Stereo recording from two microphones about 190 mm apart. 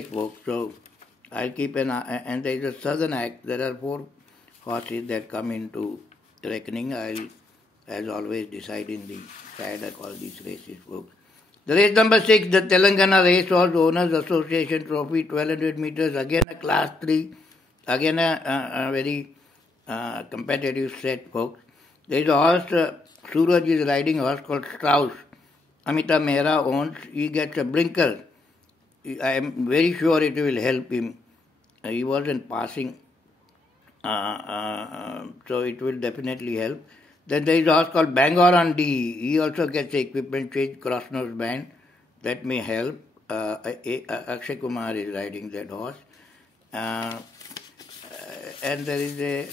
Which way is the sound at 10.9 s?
15° left (ahead or behind).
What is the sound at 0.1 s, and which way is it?
Speech, 35° left (ahead or behind).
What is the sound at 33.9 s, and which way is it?
A man's voice, 5° left (ahead or behind).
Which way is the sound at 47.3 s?
20° left (ahead or behind).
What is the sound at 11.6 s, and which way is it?
A man's voice, 5° left (ahead or behind).